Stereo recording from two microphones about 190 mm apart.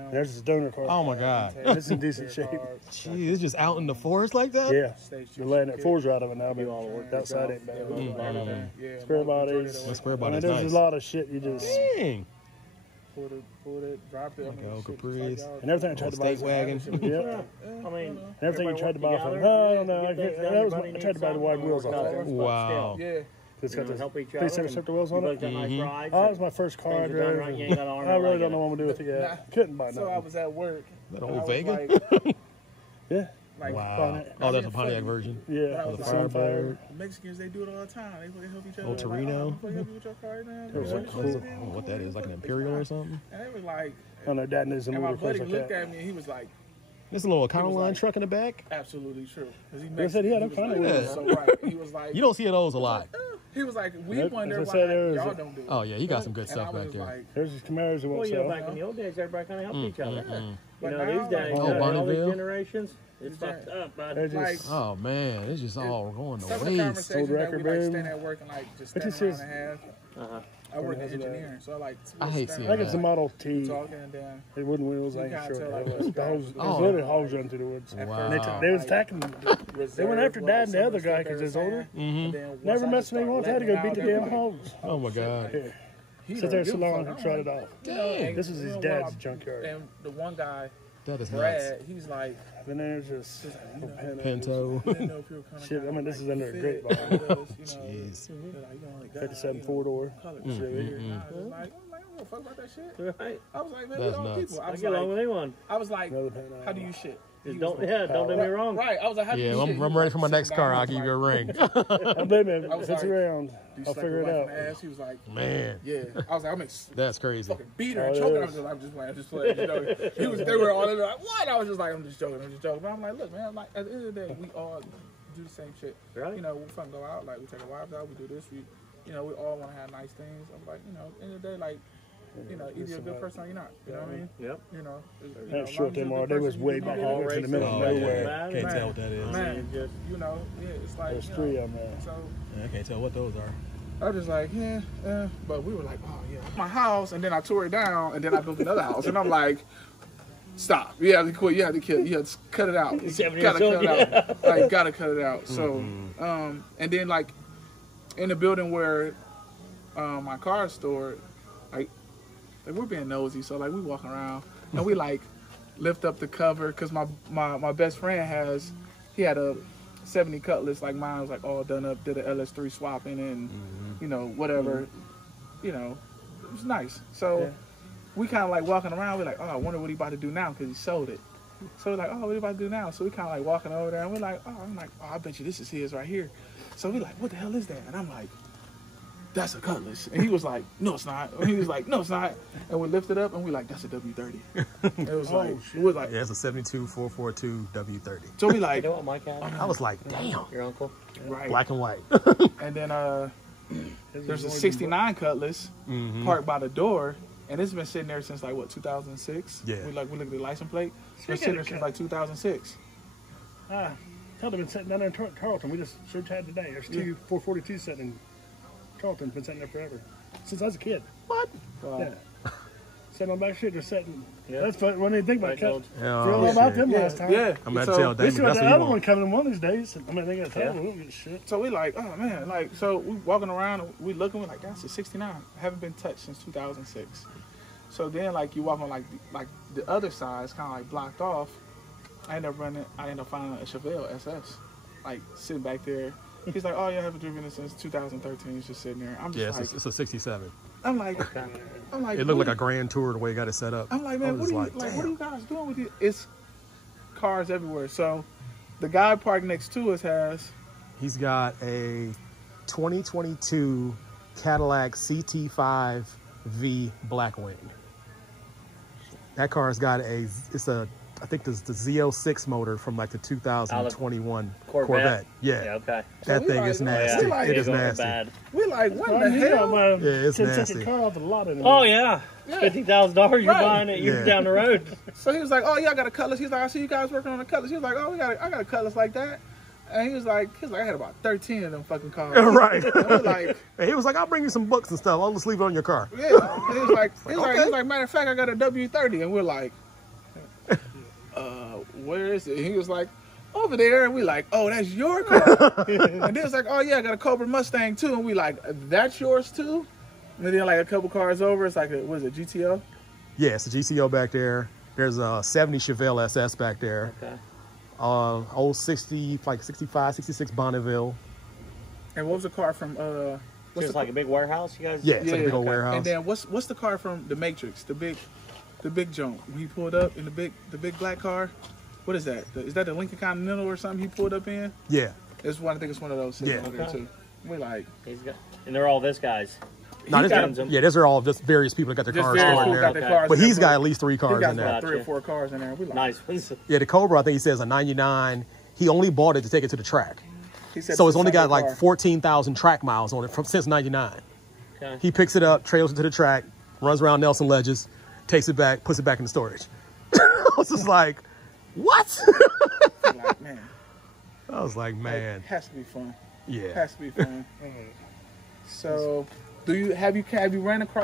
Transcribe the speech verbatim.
There's his donor card. Oh my God. It's in decent shape. Gee, it's just out in the forest like that? Yeah. They're letting it. Fours are out of it now, but all the work outside ain't bad. Mm. Spare bodies. The spare bodies. I mean, there's nice. a lot of shit you just. Dang. Put it, put it, drop it. Like old Caprice. And everything I tried to buy. State wagon. Yeah. I mean, and everything you tried to buy from. No, no, no. I, that was, I tried to buy the wide wheels off that. Wow. Yeah. It's got the three seven wheels on it. Mm-hmm. Oh, that was my first car I drove. I really don't know what I'm going to do with it yet. Nah. Couldn't buy nothing. So I was at work. That old Vega? Like, yeah. Like, wow. Oh, that's a Pontiac version? Yeah. Oh, the Firebird. The Mexicans, they do it all the time. They help each other. Old Torino? Like, oh, help you with your car now. It was so cool. I don't know what that is, like an Imperial or something? And they were like... Oh, no, Dad knows some and my buddy like looked that. at me and he was like... There's a little Econoline like, truck in the back? Absolutely true. He they said he had them kind of like, so right. He was like... You don't see those a lot. He was like, we nope. wonder why y'all don't do it. Oh, yeah, he got some good and stuff back there. Like, there's his Camaros that won't sell. Well, yeah, back in the old days, everybody kind of helped mm, each other. Mm, mm. You know, now, these days, oh, uh, all these generations, it's fucked up. But like, oh, man, it's just all going to waste. Some of the conversations that we like stand at work and like just stand around and have. Uh-huh. I work in engineering, so I like. I hate seeing that. I think it's a Model T. Talking and then it wouldn't wheels. I ain't sure. It was literally hogs run through the woods. Wow. They, t- they was attacking them. They went after Dad and the other guy because he's older. Mm-hmm. Never messed with me once. I had to go beat the damn hogs. Oh my God. Yeah. Sit there so long and shut it off. Dang. This is his dad's junkyard. And the one guy, that is Brad, nice. He's like. Then there's just Pinto. Shit, I mean, this is under a great bar. Jeez. fifty-seven four door. Mm, mm, mm. Like, I'm like, I don't give a fuck about that shit. Right. I was like, man, that's nuts. People. I was I get like, along with anyone. I was like, how do you shit? Just don't, like, yeah, don't do me wrong. Right. I was like, how do yeah, you I'm, shit? I'm ready for my next car. I'll give you a ring. I'm blaming him. If it's around, I'll figure it out. He was like, man. Yeah. I was like, I'm ex- That's crazy. Fucking beat her and choking. I was just, I'm just playing. I'm just playing. You know, he was, they were all in there like, what? I was just like, I'm just joking. I'm just joking. But I'm like, look, man, I'm like, at the end of the day, we all do the same shit. Right. You know, we fucking go out. Like, we take our wives out. We do this. We, you know, we all want to have nice things. I'm like, you know, at the end of the day, like, you know, either you're a good person or you're not. You know what I mean? Yep. You know, you know short them all. They was way back all in the middle of nowhere. Man, can't man, tell what that is. Man, just, you know, yeah, it's like. There's three of them there. So, yeah, I can't tell what those are. I was just like, yeah, yeah. But we were like, oh, yeah, my house. And then I tore it down. And then I built another house. And I'm like, stop. You have to quit. You have to kill. You have to cut it out. You gotta cut it out. Like, gotta cut it out. So, mm-hmm. um, and then, like, in the building where um, my car is stored, like, Like we're being nosy, so like we walk around and we like lift up the cover because my, my my best friend has he had a seventy Cutlass like mine was like all done up, did an L S three swapping and mm-hmm. you know whatever, mm-hmm. you know it was nice. So yeah. we kind of like walking around. We're like, oh, I wonder what he about to do now because he sold it. So we're like, oh, what are you about to do now? So we kind of like walking over there and we're like, oh, I'm like, oh, I bet you this is his right here. So we're like, what the hell is that? And I'm like. that's a Cutlass. And he was like, no, it's not. And he was like, no, it's not. And we lifted up, and we like, that's a W thirty. It was oh, like, shit. It was like, yeah, it's a seventy-two four forty-two W thirty. So we like, you know what my cat? I was like, damn. Your uncle? Right. Black and white. And then uh, there's a sixty-nine Cutlass mm-hmm. parked by the door, and it's been sitting there since like what, two thousand six? Yeah. We like we look at the license plate. It's been sitting there since like two thousand six. Ah, tell them it's sitting down there in Tar Tarleton. We just searched had today. There's two yeah. four forty-two sitting in Tarleton. Been sitting there forever since I was a kid. What? Wow. Yeah. Sitting on that shit, just sitting. Yeah. That's fun when they think about it. Yeah, forgot all about them yeah. last time. Yeah. I'm about so, to tell Damon. That's the other one coming in one of these days. I mean, they got to tell them. We don't get shit. So we like, oh man, like, so we walking around, and we looking, we're like, that's a sixty-nine. Haven't been touched since two thousand six. So then, like, you walk on like the, like the other side, it's kind of like blocked off. I end up running. I end up finding a Chevelle S S, like sitting back there. He's like, oh, yeah, I haven't driven it since two thousand thirteen. It's just sitting there. I'm just yeah, like, it's a, it's a sixty-seven. I'm like, I'm like, it looked like a Grand Tour the way you got it set up. I'm like, man, what are you like, like what are you guys doing with it? It's cars everywhere. So the guy parked next to us has. He's got a twenty twenty-two Cadillac C T five V Blackwing. That car's got a. It's a. I think this is the Z L six motor from like the two thousand twenty-one Corvette. Corvette. Yeah. Yeah, okay. That so thing like, is nasty. Oh, yeah. Like, it is nasty. Bad. We like, what oh, the hell? Yeah, it's nasty. Car off the lot of oh, yeah. yeah. fifty thousand dollars you're right. buying it, you're yeah. down the road. So he was like, oh, yeah, I got a Cutlass. He's like, I see you guys working on a Cutlass. He was like, oh, we got a, I got a Cutlass like that. And he was like, he was like, I had about thirteen of them fucking cars. Right. And was like, and he was like, I'll bring you some books and stuff. I'll just leave it on your car. Yeah. And he was like, he was okay. like, he was like, matter of fact, I got a W thirty. And we're like, uh, where is it? He was like, over there. And we like, oh, that's your car. And then it's like, oh yeah, I got a Cobra Mustang too. And we like, that's yours too. And then like a couple cars over, it's like a, what is it, G T O? Yeah, it's a G T O back there. There's a seventy Chevelle S S back there. Okay. Uh, old sixty, like sixty-five, sixty-six Bonneville. And what was the car from? Uh, what's Just like car? a big warehouse, you guys? Yeah, it's yeah, like a big okay. old warehouse. And then what's what's the car from The Matrix? The big. The big jump. He pulled up in the big, the big black car. What is that? The, is that the Lincoln Continental or something he pulled up in? Yeah. It's one. I think it's one of those. Yeah. Over there too. We like. He's got, and they're all this guys. No, this, got, yeah, these are all just various people that got their just cars stored in there. Okay. Cars but in he's there, got at least three cars in there. About three or four cars in there. We like. Nice. Yeah, the Cobra. I think he says a ninety-nine. He only bought it to take it to the track. He said so it's only got car. like fourteen thousand track miles on it from since ninety-nine. Okay. He picks it up, trails it to the track, runs around Nelson Ledges. Takes it back, puts it back in the storage. I was just like, what? Like, man. I was like, man. It has to be fun. Yeah. It has to be fun. So, do you have you have you ran across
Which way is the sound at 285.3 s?
5° right (ahead or behind).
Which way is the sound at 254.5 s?
15° left (ahead or behind).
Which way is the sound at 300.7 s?
15° left (ahead or behind).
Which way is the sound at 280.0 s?
25° left (ahead or behind).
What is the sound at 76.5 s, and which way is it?
Speech, 30° left (ahead or behind).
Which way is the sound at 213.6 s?
55° left (ahead or behind).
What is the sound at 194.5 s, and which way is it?
Speech, 15° left (ahead or behind).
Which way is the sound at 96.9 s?
35° left (ahead or behind).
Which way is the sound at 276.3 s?
15° left (ahead or behind).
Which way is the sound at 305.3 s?
15° left (ahead or behind).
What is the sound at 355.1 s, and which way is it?
Speech, 20° left (ahead or behind).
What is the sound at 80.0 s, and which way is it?
Speech, 55° left (ahead or behind).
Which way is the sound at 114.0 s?
50° left (ahead or behind).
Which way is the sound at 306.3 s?
Centre (ahead or behind).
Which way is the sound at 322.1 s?
Centre (ahead or behind).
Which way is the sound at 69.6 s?
Centre (ahead or behind).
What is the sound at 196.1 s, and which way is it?
Speech, 15° left (ahead or behind).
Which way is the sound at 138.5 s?
45° left (ahead or behind).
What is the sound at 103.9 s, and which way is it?
Speech, 35° left (ahead or behind).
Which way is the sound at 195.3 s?
55° left (ahead or behind).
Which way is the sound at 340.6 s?
20° left (ahead or behind).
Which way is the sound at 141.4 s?
45° left (ahead or behind).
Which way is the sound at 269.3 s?
20° left (ahead or behind).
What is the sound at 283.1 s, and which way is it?
Speech, 5° left (ahead or behind).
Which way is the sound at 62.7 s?
Centre (ahead or behind).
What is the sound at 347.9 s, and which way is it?
Speech, 20° left (ahead or behind).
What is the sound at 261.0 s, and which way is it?
Speech, 10° left (ahead or behind).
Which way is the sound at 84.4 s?
40° left (ahead or behind).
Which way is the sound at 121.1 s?
30° right (ahead or behind).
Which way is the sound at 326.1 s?
Centre (ahead or behind).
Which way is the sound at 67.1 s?
55° left (ahead or behind).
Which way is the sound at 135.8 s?
45° left (ahead or behind).